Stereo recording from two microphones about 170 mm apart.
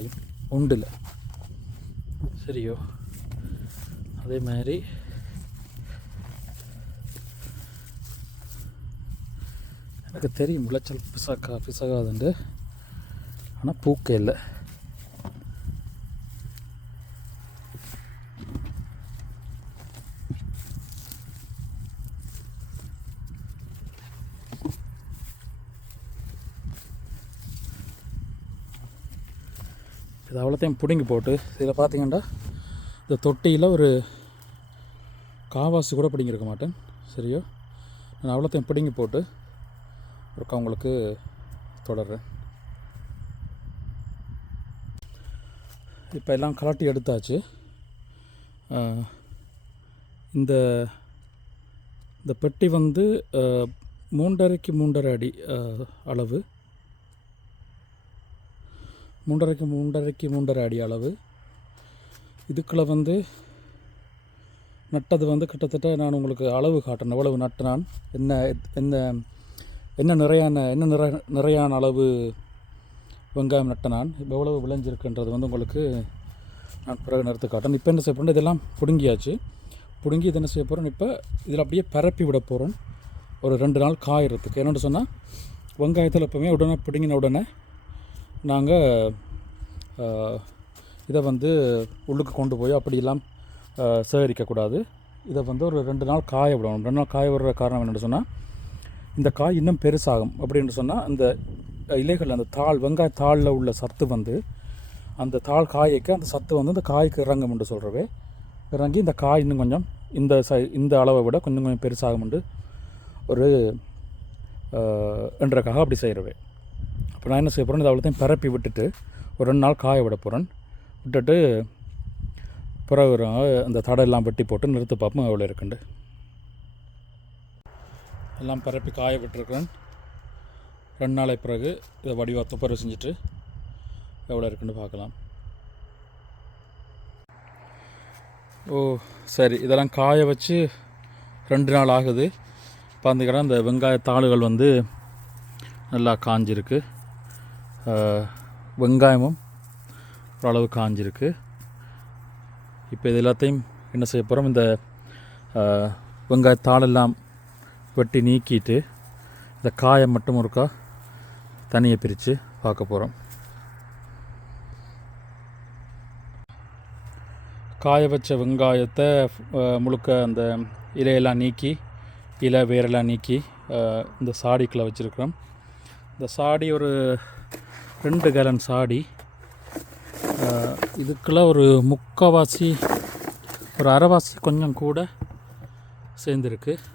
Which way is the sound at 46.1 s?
15° left (ahead or behind).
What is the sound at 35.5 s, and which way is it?
Speech, 35° left (ahead or behind).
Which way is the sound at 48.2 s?
45° left (ahead or behind).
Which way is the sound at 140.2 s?
10° right (ahead or behind).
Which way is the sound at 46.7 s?
25° left (ahead or behind).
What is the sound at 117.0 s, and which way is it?
Speech, 10° left (ahead or behind).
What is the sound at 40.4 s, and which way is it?
Speech, 25° left (ahead or behind).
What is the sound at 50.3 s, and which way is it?
Speech, 45° left (ahead or behind).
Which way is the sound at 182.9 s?
20° left (ahead or behind).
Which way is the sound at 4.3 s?
5° left (ahead or behind).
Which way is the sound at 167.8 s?
5° right (ahead or behind).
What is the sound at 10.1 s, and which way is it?
Speech, 15° left (ahead or behind).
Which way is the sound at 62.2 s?
35° left (ahead or behind).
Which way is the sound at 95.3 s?
25° left (ahead or behind).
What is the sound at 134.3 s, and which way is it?
Speech, 35° left (ahead or behind).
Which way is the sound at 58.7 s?
35° left (ahead or behind).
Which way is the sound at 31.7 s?
20° left (ahead or behind).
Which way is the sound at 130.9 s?
35° left (ahead or behind).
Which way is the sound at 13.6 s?
15° left (ahead or behind).